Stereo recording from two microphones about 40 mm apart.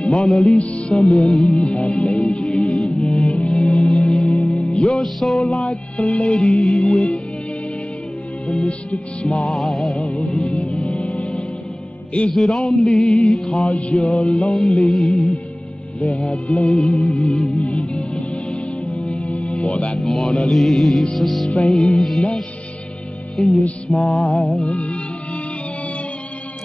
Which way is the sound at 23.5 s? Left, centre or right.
Left.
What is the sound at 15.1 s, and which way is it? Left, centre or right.
Music, left.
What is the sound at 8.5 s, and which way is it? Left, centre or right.
Music, left.